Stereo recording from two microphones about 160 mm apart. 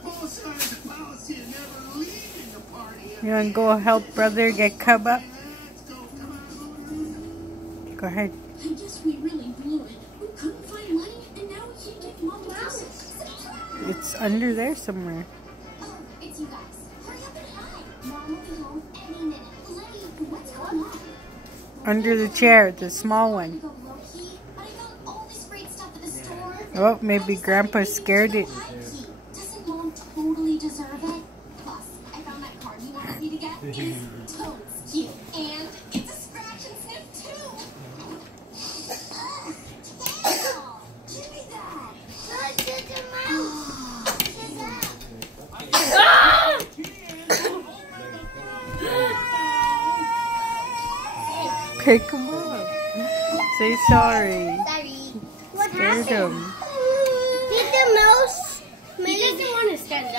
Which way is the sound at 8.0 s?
20° right (ahead or behind).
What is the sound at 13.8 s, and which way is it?
Speech, 25° right (ahead or behind).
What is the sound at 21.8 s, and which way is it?
Speech, 20° right (ahead or behind).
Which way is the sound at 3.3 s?
20° right (ahead or behind).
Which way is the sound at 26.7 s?
20° right (ahead or behind).